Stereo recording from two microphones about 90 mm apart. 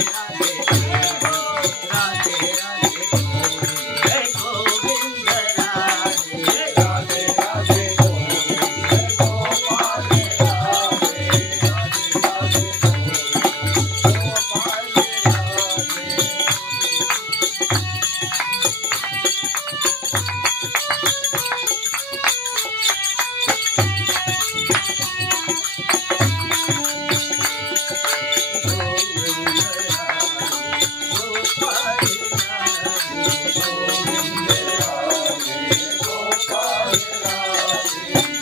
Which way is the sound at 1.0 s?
15° left (ahead or behind).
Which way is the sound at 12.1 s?
15° left (ahead or behind).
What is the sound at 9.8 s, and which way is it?
Music, 20° left (ahead or behind).